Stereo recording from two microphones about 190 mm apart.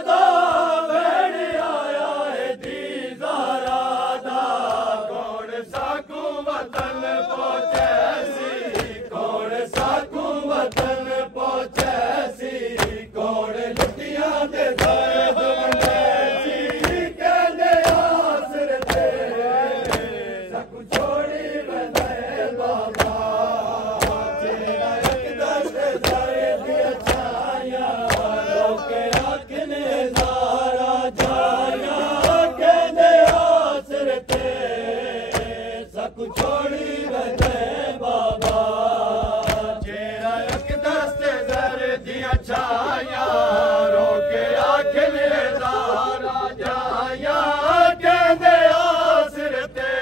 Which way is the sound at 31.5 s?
35° right (ahead or behind).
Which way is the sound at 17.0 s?
55° right (ahead or behind).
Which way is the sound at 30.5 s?
35° right (ahead or behind).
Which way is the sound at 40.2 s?
Centre (ahead or behind).